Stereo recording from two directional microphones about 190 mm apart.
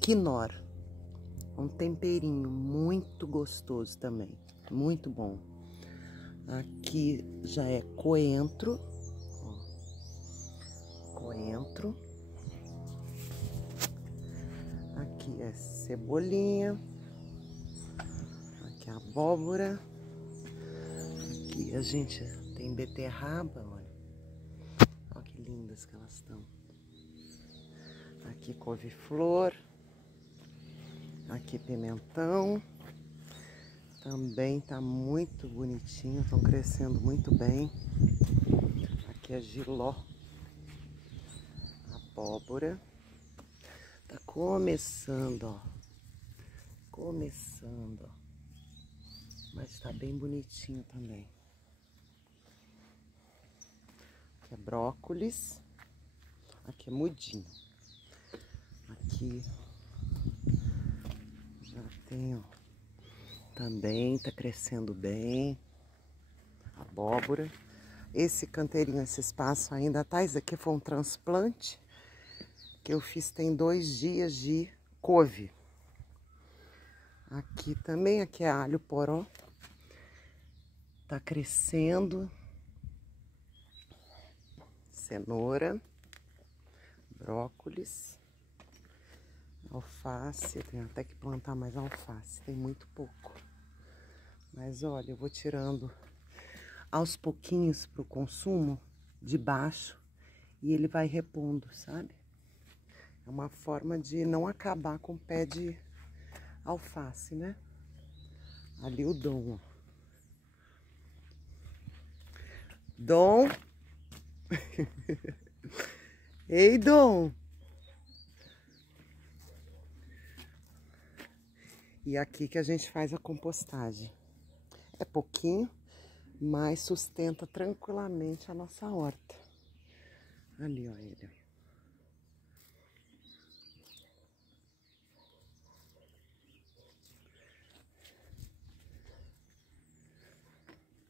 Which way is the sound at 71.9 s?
10° left (ahead or behind).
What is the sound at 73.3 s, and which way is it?
Speech, 15° left (ahead or behind).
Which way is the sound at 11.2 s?
10° left (ahead or behind).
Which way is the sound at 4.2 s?
25° left (ahead or behind).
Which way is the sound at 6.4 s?
30° left (ahead or behind).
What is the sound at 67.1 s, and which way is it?
Speech, centre (ahead or behind).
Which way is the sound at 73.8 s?
60° left (ahead or behind).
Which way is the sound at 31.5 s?
5° left (ahead or behind).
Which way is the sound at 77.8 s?
Centre (ahead or behind).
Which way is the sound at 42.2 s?
5° left (ahead or behind).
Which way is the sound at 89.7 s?
Centre (ahead or behind).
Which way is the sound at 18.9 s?
Centre (ahead or behind).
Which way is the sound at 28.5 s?
Centre (ahead or behind).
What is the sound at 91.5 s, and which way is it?
Speech, 10° left (ahead or behind).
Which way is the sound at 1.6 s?
15° left (ahead or behind).